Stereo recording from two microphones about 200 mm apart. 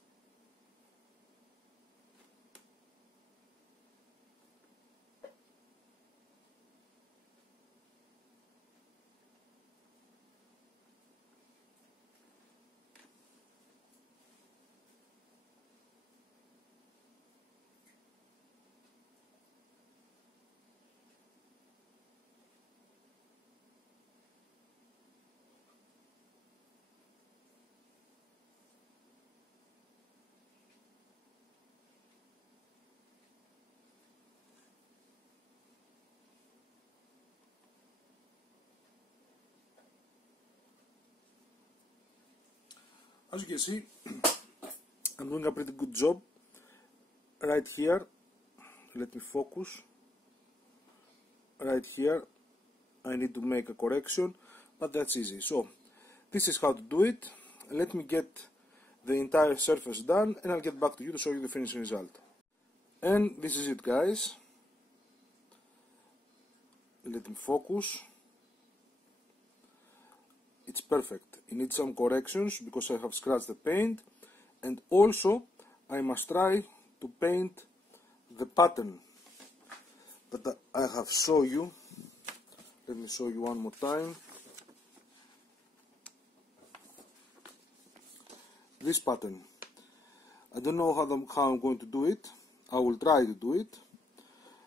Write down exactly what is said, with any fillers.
As you can see, I'm doing a pretty good job right here. Let me focus. Right here I need to make a correction, but that's easy. So this is how to do it. Let me get the entire surface done and I'll get back to you to show you the finished result. And this is it, guys. Let me focus. It's perfect. It needs some corrections because I have scratched the paint, and also I must try to paint the pattern that I have shown you. Let me show you one more time. This pattern. I don't know how, the, how I'm going to do it. I will try to do it.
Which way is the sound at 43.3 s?
25° left (ahead or behind).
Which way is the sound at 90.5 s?
15° left (ahead or behind).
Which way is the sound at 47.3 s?
15° left (ahead or behind).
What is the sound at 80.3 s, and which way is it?
Speech, 20° left (ahead or behind).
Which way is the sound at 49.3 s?
5° left (ahead or behind).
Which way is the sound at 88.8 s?
15° left (ahead or behind).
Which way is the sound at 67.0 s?
5° left (ahead or behind).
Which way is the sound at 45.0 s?
15° left (ahead or behind).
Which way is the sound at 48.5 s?
10° left (ahead or behind).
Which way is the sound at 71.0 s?
10° left (ahead or behind).